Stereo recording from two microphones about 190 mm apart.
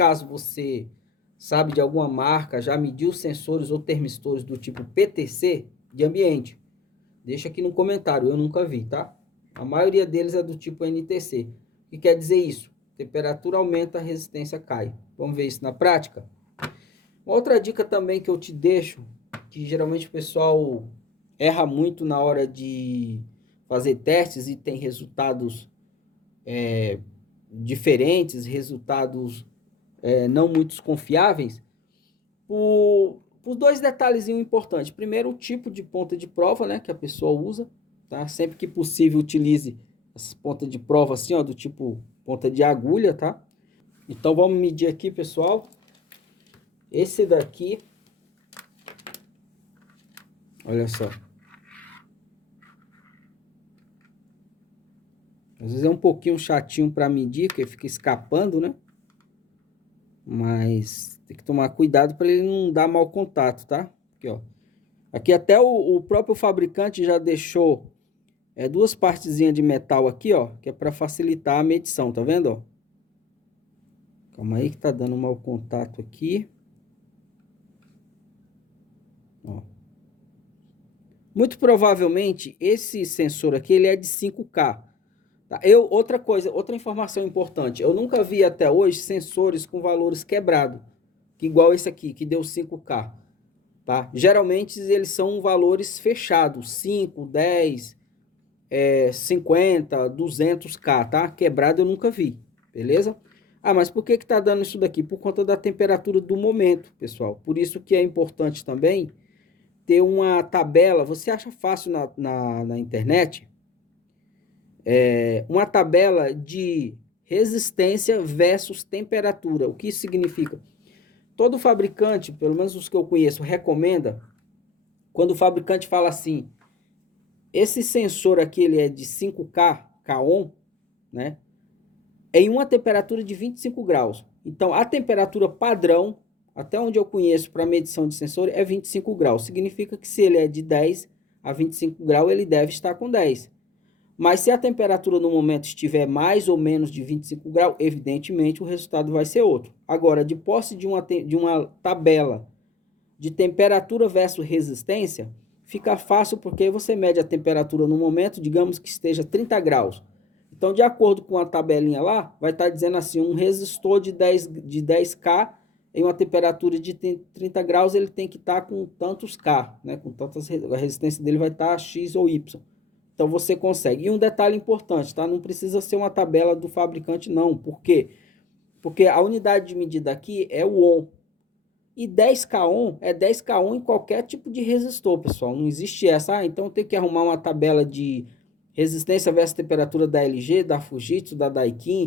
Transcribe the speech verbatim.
caso você sabe de alguma marca, já mediu sensores ou termistores do tipo P T C de ambiente? Deixa aqui no comentário, eu nunca vi, tá? A maioria deles é do tipo N T C. O que quer dizer isso? Temperatura aumenta, a resistência cai. Vamos ver isso na prática? Outra dica também que eu te deixo, que geralmente o pessoal erra muito na hora de fazer testes e tem resultados é, diferentes, resultados é, não muito confiáveis, por, por dois detalhezinhos importantes. Primeiro, o tipo de ponta de prova, né, que a pessoa usa, tá? Sempre que possível, utilize essa ponta de prova assim, ó, do tipo ponta de agulha, tá? Então, vamos medir aqui, pessoal. Esse daqui, olha só. Às vezes é um pouquinho chatinho para medir, porque fica escapando, né? Mas tem que tomar cuidado para ele não dar mau contato, tá? Aqui, ó. Aqui até o, o próprio fabricante já deixou é, duas partezinhas de metal aqui, ó, que é para facilitar a medição, tá vendo, ó? Calma aí que tá dando mau contato aqui. Ó. Muito provavelmente esse sensor aqui ele é de cinco K. Tá? Eu, outra coisa, outra informação importante, eu nunca vi até hoje sensores com valores quebrados, igual esse aqui, que deu cinco K. Tá? Geralmente eles são valores fechados, cinco, dez, é, cinquenta, duzentos K, tá? Quebrado eu nunca vi, beleza? Ah, mas por que que tá dando isso daqui? Por conta da temperatura do momento, pessoal. Por isso que é importante também ter uma tabela, você acha fácil na, na, na internet, é, uma tabela de resistência versus temperatura. O que isso significa? Todo fabricante, pelo menos os que eu conheço, recomenda, quando o fabricante fala assim, esse sensor aqui ele é de cinco K, K O N, né? Em uma temperatura de vinte e cinco graus. Então, a temperatura padrão, até onde eu conheço para medição de sensor, é vinte e cinco graus. Significa que se ele é de dez a vinte e cinco graus, ele deve estar com dez. Mas se a temperatura no momento estiver mais ou menos de vinte e cinco graus, evidentemente o resultado vai ser outro. Agora, de posse de uma, de uma tabela de temperatura versus resistência, fica fácil porque você mede a temperatura no momento, digamos que esteja trinta graus. Então, de acordo com a tabelinha lá, vai estar dizendo assim, um resistor de dez, de dez K em uma temperatura de trinta graus, ele tem que estar com tantos K, né? Com tantas, a resistência dele vai estar X ou Y. Então, você consegue. E um detalhe importante, tá? Não precisa ser uma tabela do fabricante, não. Por quê? Porque a unidade de medida aqui é o ohm. E dez K ohm é dez K ohm em qualquer tipo de resistor, pessoal. Não existe essa. Ah, então tem que arrumar uma tabela de resistência versus temperatura da L G, da Fujitsu, da Daikin,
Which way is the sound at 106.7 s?
50° left (ahead or behind).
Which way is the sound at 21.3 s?
35° left (ahead or behind).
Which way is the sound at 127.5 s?
40° left (ahead or behind).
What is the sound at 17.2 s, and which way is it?
Speech, 55° left (ahead or behind).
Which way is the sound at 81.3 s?
50° left (ahead or behind).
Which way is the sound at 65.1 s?
45° left (ahead or behind).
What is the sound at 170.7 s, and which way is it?
A woman's voice, 35° left (ahead or behind).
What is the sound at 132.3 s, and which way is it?
Speech, 45° left (ahead or behind).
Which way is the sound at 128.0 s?
45° left (ahead or behind).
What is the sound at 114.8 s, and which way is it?
Speech, 45° left (ahead or behind).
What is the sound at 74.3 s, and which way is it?
Speech, 45° left (ahead or behind).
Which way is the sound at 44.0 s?
30° left (ahead or behind).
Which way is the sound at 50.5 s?
55° left (ahead or behind).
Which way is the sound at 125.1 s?
35° left (ahead or behind).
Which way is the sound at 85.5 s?
45° left (ahead or behind).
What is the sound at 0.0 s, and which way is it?
Speech, 55° left (ahead or behind).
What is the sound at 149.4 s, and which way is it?
Speech, 40° left (ahead or behind).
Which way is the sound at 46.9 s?
60° left (ahead or behind).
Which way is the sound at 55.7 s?
50° left (ahead or behind).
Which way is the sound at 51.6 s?
10° left (ahead or behind).